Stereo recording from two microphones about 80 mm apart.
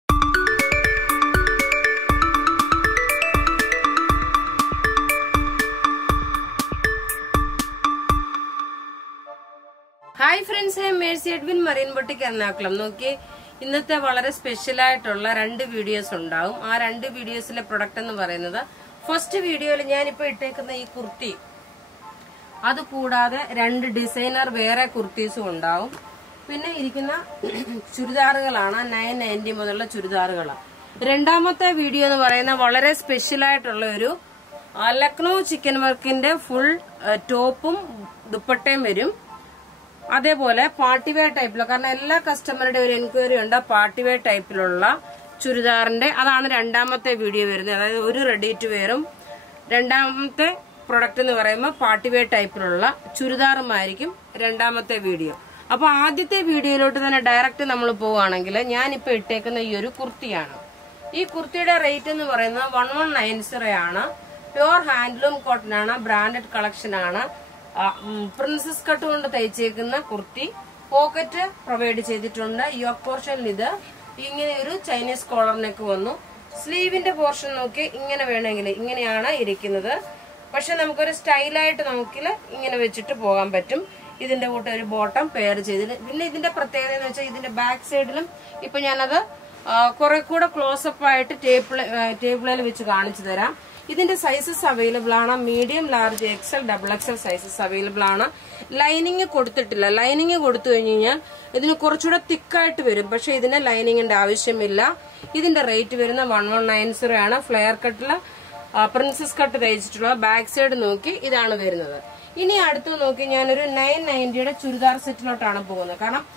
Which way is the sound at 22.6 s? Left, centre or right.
Centre.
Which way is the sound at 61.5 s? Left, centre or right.
Centre.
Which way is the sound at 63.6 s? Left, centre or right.
Left.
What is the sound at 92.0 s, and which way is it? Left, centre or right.
A woman's voice, left.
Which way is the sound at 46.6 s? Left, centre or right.
Left.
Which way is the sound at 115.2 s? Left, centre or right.
Left.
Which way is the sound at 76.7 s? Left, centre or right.
Centre.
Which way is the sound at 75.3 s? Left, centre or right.
Centre.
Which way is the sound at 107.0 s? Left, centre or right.
Right.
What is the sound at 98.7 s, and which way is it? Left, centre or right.
Speech, left.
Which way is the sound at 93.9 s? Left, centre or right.
Left.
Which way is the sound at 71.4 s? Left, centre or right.
Left.